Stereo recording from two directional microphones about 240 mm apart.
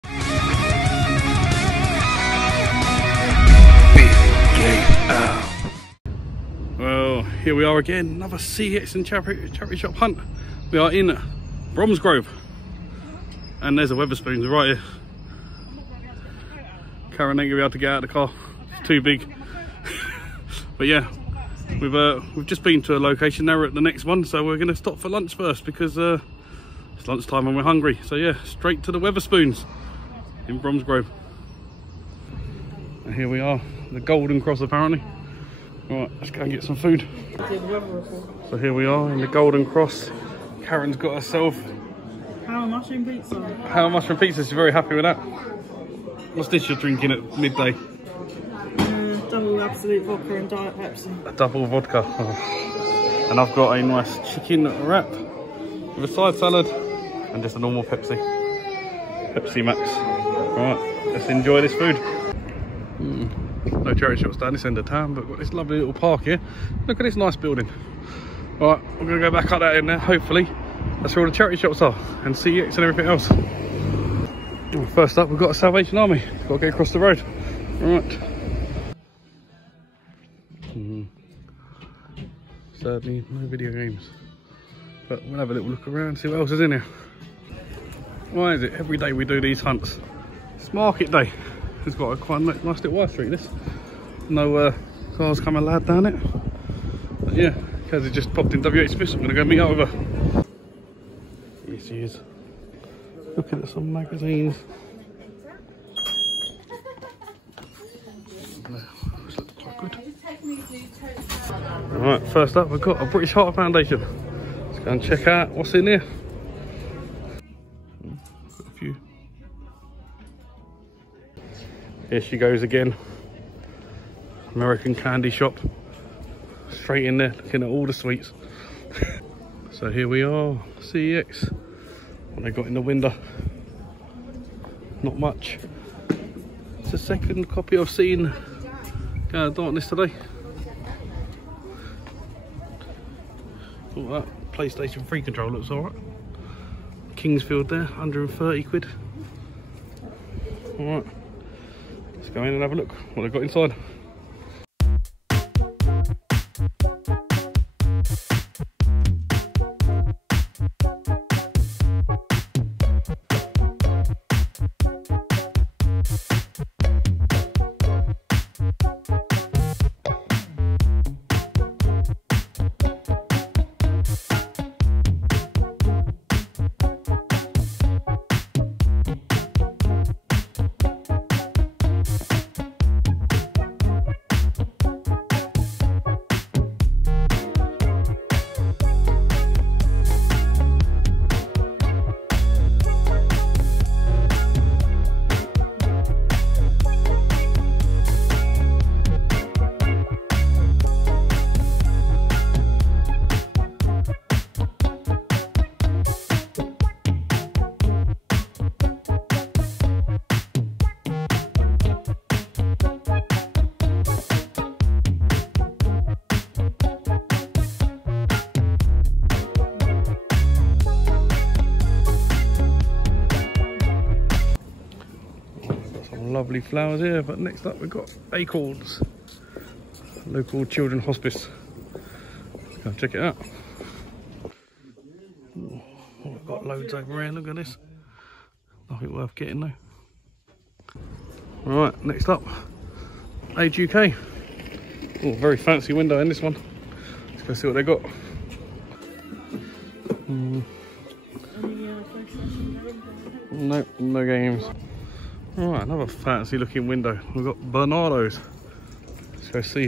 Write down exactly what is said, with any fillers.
Well, here we are again, another C X and charity, charity shop hunt. We are in Bromsgrove, and there's a Wetherspoons right here. Karen ain't gonna be able to get out of the car, it's too big. But yeah, we've uh, we've just been to a location, now we're at the next one, so we're gonna stop for lunch first because uh, it's lunchtime and we're hungry. So yeah, straight to the Wetherspoons in Bromsgrove. And here we are, the Golden Cross apparently. Right, let's go and get some food. So here we are in the Golden Cross. Karen's got herself power mushroom pizza. Power mushroom pizza, she's very happy with that. What's this you're drinking at midday? Uh, double Absolute vodka and Diet Pepsi. A double vodka. Oh. And I've got a nice chicken wrap with a side salad and just a normal Pepsi. Pepsi Max. Right, let's enjoy this food. Mm. No charity shops down this end of town, but we've got this lovely little park here. Look at this nice building. Right, we're going to go back up that in there, hopefully. That's where all the charity shops are, and C X and everything else. Well, first up, we've got a Salvation Army. Got to get across the road. Right. Mm. Sadly, no video games. But we'll have a little look around, see what else is in here. Why is it every day we do these hunts? It's market day. It's got a quite nice little wide street, this. No uh, cars coming loud down it. But yeah, Kaz just popped in W H Smith's. I'm going to go meet up with her. Here she is. Looking at some magazines. Those look quite good. Alright, first up we've got a British Heart Foundation. Let's go and check out what's in here. Got a few. Here she goes again. American candy shop. Straight in there, looking at all the sweets. So here we are, C X. What they got in the window? Not much. It's the second copy I've seen Go Darkness today. Oh, that PlayStation three controller looks alright. Kingsfield there, one hundred and thirty quid. Alright. Let's go in and have a look what they've got inside. Lovely flowers here, but next up we've got Acorns, local children's hospice. Let's go and check it out. Ooh, we've got loads over here, look at this. Nothing worth getting though. Right, next up, Age U K. Oh, very fancy window in this one. Let's go see what they got. Mm. Nope, no games. Alright, another fancy looking window. We've got Bernardo's. Let's go see.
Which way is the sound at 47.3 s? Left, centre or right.
Centre.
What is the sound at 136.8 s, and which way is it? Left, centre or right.
A man's voice, centre.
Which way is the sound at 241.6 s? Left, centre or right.
Centre.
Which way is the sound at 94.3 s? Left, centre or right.
Centre.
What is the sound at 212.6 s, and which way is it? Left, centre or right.
Music, centre.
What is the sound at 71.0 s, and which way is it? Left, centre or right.
A man's voice, centre.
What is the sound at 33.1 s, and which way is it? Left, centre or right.
Speech, centre.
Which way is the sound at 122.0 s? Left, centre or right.
Centre.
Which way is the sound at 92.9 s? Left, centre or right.
Centre.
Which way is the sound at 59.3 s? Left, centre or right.
Centre.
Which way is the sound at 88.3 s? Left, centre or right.
Centre.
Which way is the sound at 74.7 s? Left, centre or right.
Centre.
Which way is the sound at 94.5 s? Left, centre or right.
Centre.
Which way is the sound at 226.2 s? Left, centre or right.
Centre.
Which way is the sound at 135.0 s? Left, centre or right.
Centre.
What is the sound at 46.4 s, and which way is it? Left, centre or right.
Speech, centre.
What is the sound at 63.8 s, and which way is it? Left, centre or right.
Speech, centre.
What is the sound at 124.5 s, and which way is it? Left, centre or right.
Speech, centre.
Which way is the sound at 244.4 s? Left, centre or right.
Left.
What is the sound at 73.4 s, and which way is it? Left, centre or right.
Vehicle, left.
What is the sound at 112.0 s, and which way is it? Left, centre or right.
A man's voice, centre.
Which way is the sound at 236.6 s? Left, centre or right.
Centre.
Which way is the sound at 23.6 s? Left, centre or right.
Centre.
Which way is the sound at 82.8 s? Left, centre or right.
Left.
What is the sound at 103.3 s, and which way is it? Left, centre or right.
A man's voice, centre.